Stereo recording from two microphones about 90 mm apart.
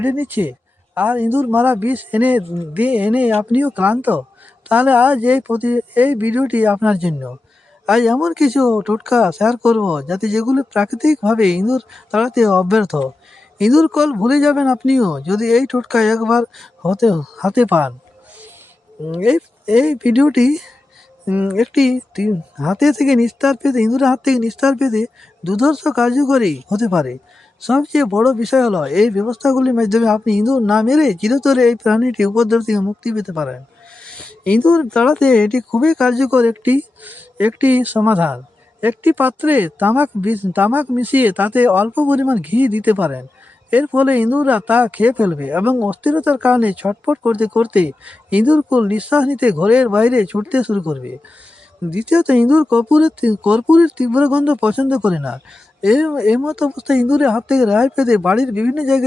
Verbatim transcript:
নিচ্ছে আর ইঁদুর মারা বিষ এনে দিয়ে এনে আপনিও ক্লান্ত, তাহলে আজ এই প্রতি এই ভিডিওটি আপনার জন্য। আজ এমন কিছু টোটকা শেয়ার করব যাতে যেগুলো প্রাকৃতিকভাবে ইঁদুর তাড়াতে অব্যর্থ। ইঁদুর কল ভুলে যাবেন আপনিও যদি এই টোটকা একবার হতে হাতে পান। এই এই ভিডিওটি একটি হাতে থেকে নিস্তার পেতে ইঁদুরের হাত থেকে নিস্তার পেতে দুর্ধর্ষ কার্যকরী হতে পারে। সবচেয়ে বড় বিষয় হলো এই ব্যবস্থাগুলির মাধ্যমে আপনি ইঁদুর না মেরে চিরতরে এই প্রাণীটি উপদ্রব থেকে মুক্তি পেতে পারেন। ইঁদুর তাড়াতে এটি খুবই কার্যকর একটি একটি সমাধান। একটি পাত্রে তামাক তামাক মিশিয়ে তাতে অল্প পরিমাণ ঘি দিতে পারেন। এর ফলে ইঁদুররা তা খেয়ে ফেলবে এবং অস্থিরতার কারণে ছটফট করতে করতে ইঁদুরকুল নিঃশ্বাস নিতে ঘরের বাইরে ছুটতে শুরু করবে। দ্বিতীয়ত, ইঁদুর কর্পূরের কর্পূরের তীব্র গন্ধ পছন্দ করে না। এই মতো অবস্থায় ইঁদুরের হাত থেকে রেহাই পেতে বাড়ির বিভিন্ন জায়গায়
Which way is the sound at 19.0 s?
10° right (ahead or behind).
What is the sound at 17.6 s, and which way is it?
A man's voice, 20° right (ahead or behind).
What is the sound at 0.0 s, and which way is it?
A man's voice, 20° right (ahead or behind).